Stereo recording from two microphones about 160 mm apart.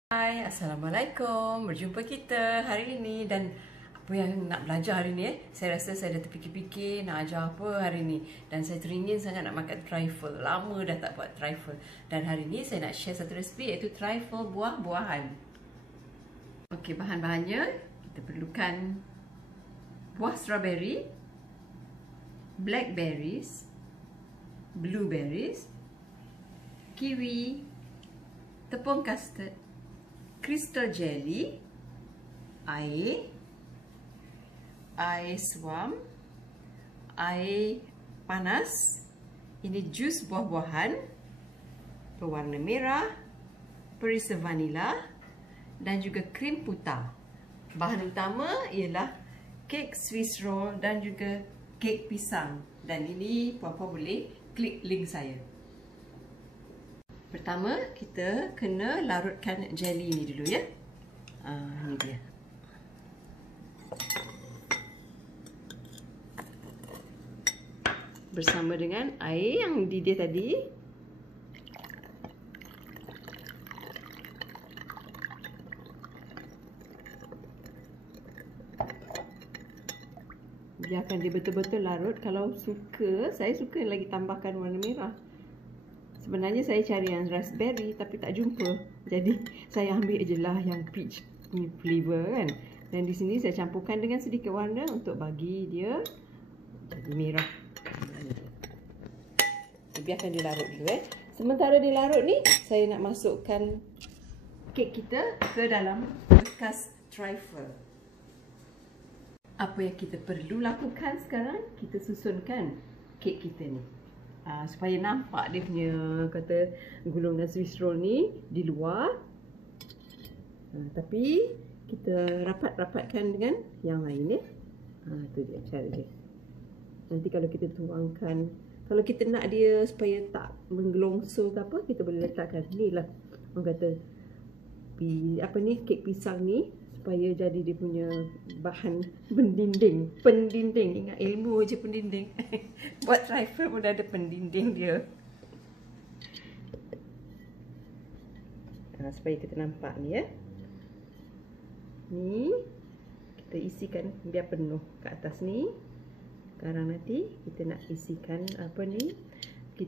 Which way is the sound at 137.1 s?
10° right (ahead or behind).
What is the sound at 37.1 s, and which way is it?
A woman's voice, 10° right (ahead or behind).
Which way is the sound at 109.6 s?
Centre (ahead or behind).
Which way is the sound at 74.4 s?
40° right (ahead or behind).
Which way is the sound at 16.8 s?
5° right (ahead or behind).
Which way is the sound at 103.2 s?
30° right (ahead or behind).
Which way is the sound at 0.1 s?
15° right (ahead or behind).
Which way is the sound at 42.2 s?
5° right (ahead or behind).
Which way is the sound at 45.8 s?
5° left (ahead or behind).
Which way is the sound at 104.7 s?
30° right (ahead or behind).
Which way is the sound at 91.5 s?
15° right (ahead or behind).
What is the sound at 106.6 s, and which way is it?
A woman's voice, 5° right (ahead or behind).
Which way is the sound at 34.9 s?
15° right (ahead or behind).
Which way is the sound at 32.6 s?
15° right (ahead or behind).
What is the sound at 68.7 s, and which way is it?
Speech, 10° right (ahead or behind).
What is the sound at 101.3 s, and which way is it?
Cutlery, 20° right (ahead or behind).